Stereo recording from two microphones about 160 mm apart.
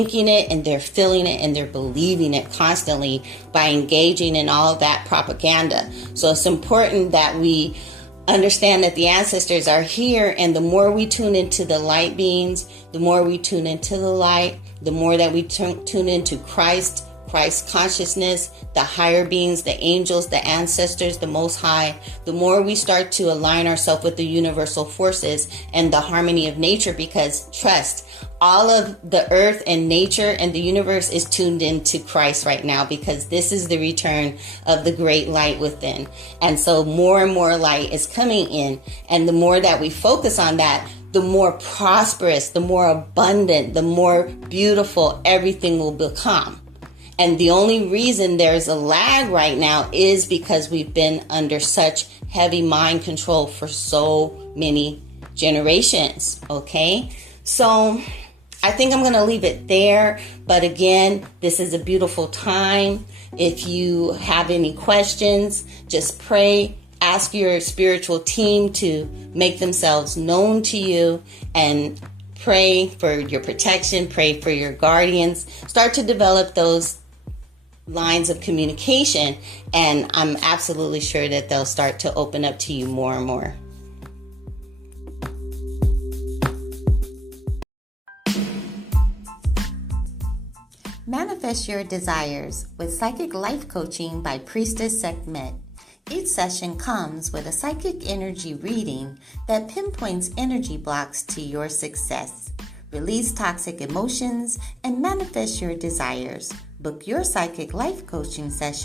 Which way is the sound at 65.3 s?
40° right (ahead or behind).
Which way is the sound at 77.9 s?
45° right (ahead or behind).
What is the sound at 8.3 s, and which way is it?
A woman's voice, 40° right (ahead or behind).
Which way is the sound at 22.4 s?
40° right (ahead or behind).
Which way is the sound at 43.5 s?
40° right (ahead or behind).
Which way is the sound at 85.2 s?
Centre (ahead or behind).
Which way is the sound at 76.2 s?
40° right (ahead or behind).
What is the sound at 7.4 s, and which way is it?
Speech, centre (ahead or behind).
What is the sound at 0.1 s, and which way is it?
A woman's voice, 40° right (ahead or behind).